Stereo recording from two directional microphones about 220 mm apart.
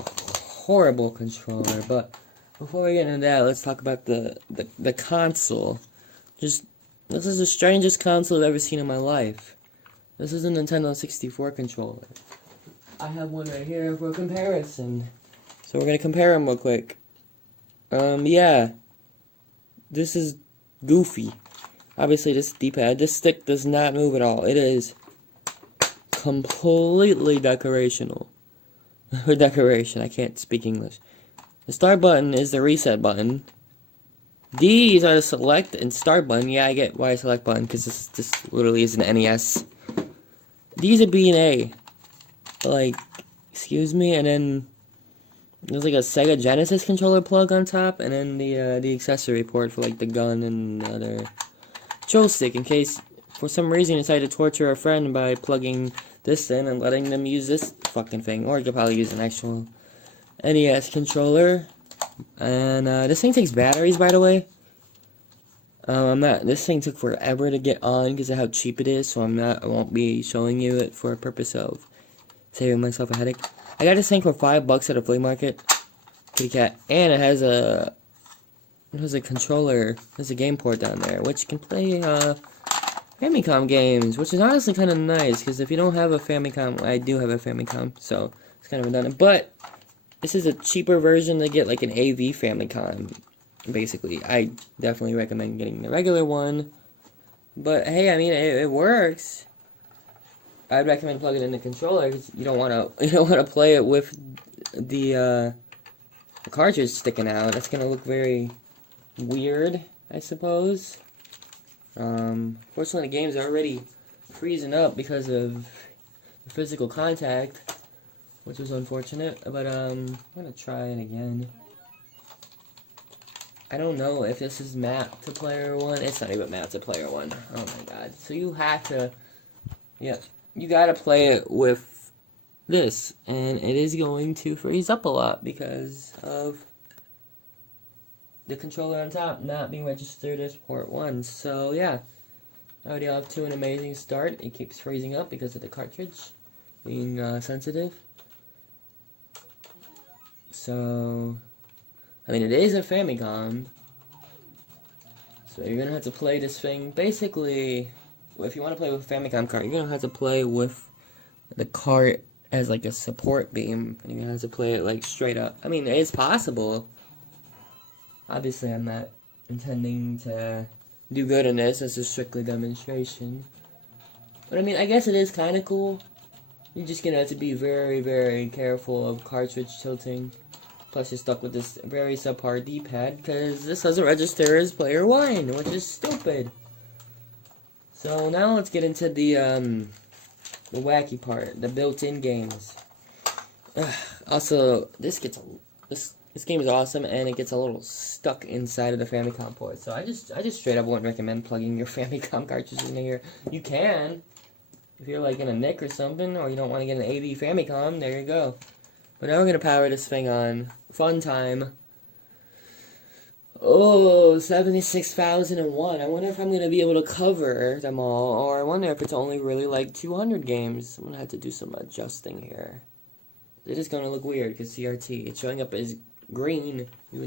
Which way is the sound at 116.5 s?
50° left (ahead or behind).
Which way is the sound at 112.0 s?
50° left (ahead or behind).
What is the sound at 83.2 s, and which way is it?
Speech, 45° left (ahead or behind).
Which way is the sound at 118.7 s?
50° left (ahead or behind).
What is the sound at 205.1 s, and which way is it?
Speech, 50° left (ahead or behind).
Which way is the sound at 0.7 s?
55° left (ahead or behind).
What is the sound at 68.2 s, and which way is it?
Speech, 30° left (ahead or behind).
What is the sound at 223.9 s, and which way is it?
Speech, 30° left (ahead or behind).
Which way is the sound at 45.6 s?
30° left (ahead or behind).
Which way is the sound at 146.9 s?
50° left (ahead or behind).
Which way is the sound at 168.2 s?
50° left (ahead or behind).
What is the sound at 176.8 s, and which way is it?
Speech, 50° left (ahead or behind).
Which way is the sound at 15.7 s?
40° left (ahead or behind).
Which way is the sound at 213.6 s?
50° left (ahead or behind).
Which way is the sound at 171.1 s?
45° left (ahead or behind).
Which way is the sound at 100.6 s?
50° left (ahead or behind).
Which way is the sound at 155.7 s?
55° left (ahead or behind).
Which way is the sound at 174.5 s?
50° left (ahead or behind).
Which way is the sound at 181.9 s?
55° left (ahead or behind).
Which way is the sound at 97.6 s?
50° left (ahead or behind).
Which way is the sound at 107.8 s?
50° left (ahead or behind).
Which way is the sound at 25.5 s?
15° left (ahead or behind).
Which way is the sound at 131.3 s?
20° left (ahead or behind).